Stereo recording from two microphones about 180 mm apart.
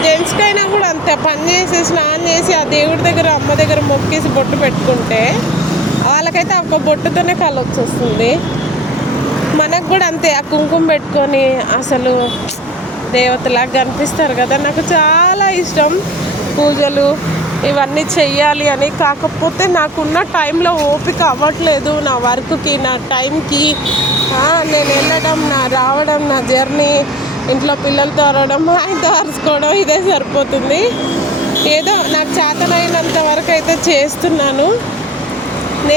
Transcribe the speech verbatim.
జెంట్స్కైనా కూడా అంతే, పని చేసి స్నానం చేసి ఆ దేవుడి దగ్గర అమ్మ దగ్గర మొక్కేసి బొట్టు పెట్టుకుంటే వాళ్ళకైతే ఆ బొట్టుతోనే కళ్ళు వచ్చేస్తుంది. మనకు కూడా అంతే, ఆ కుంకుమ పెట్టుకొని అసలు దేవతలాగా కనిపిస్తారు కదా. నాకు చాలా ఇష్టం పూజలు ఇవన్నీ చెయ్యాలి అని. కాకపోతే నాకున్న టైంలో ఓపిక అవ్వట్లేదు. నా వర్క్కి, నా టైంకి, నేను వెళ్ళడం, నా రావడం, నా జర్నీ, ఇంట్లో పిల్లలతో అరవడం, ఆయనతో అరుచుకోవడం, ఇదే సరిపోతుంది. ఏదో నాకు చేతనైనంత వరకు అయితే చేస్తున్నాను.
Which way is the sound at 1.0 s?
60° left (ahead or behind).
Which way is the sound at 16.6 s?
15° left (ahead or behind).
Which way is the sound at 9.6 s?
35° left (ahead or behind).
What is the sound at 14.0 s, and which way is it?
Speech, 45° left (ahead or behind).